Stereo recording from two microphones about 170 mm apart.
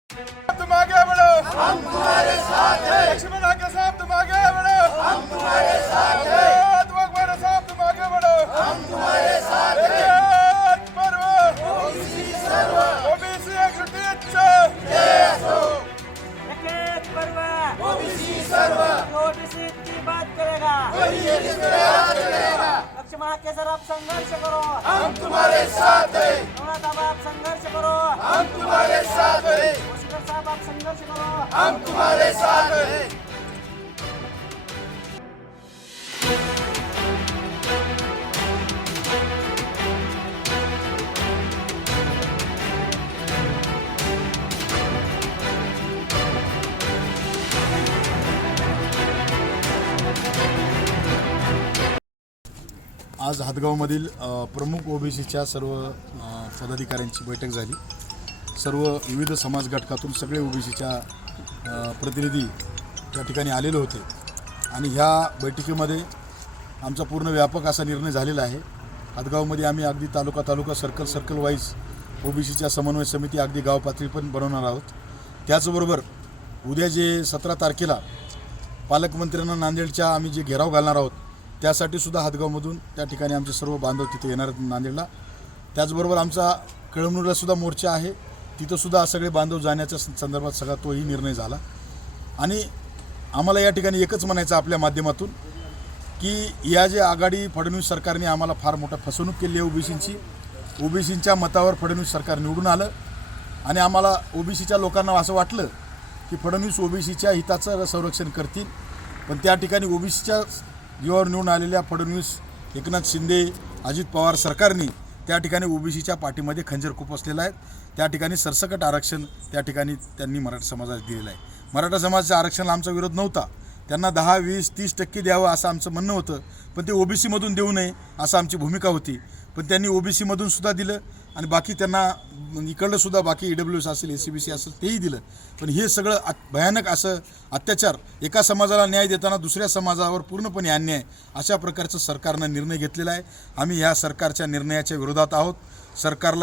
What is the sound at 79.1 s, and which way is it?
Speech, 35° right (ahead or behind).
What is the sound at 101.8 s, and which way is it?
Speech, 15° right (ahead or behind).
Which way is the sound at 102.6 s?
35° right (ahead or behind).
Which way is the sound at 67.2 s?
35° right (ahead or behind).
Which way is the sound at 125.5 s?
10° right (ahead or behind).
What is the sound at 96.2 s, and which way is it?
A man's voice, 35° right (ahead or behind).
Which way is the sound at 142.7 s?
15° right (ahead or behind).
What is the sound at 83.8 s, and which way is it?
A man's voice, 35° right (ahead or behind).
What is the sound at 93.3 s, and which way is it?
A man's voice, 35° right (ahead or behind).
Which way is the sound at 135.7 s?
25° right (ahead or behind).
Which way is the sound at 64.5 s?
15° right (ahead or behind).